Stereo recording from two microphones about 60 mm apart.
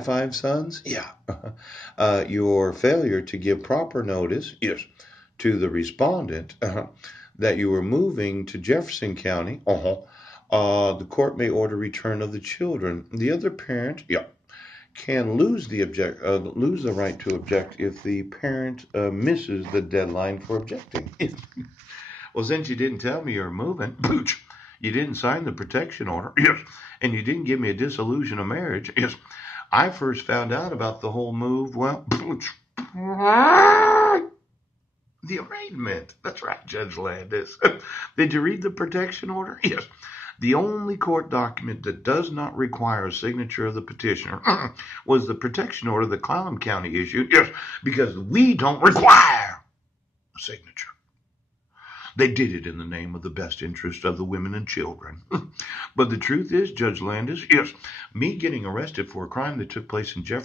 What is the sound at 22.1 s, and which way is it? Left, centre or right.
Speech, left.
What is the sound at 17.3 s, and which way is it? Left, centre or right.
Speech, centre.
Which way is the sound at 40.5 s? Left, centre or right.
Left.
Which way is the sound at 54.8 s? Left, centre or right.
Left.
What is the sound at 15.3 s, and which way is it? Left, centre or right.
Speech, centre.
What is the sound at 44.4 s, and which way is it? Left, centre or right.
Speech, left.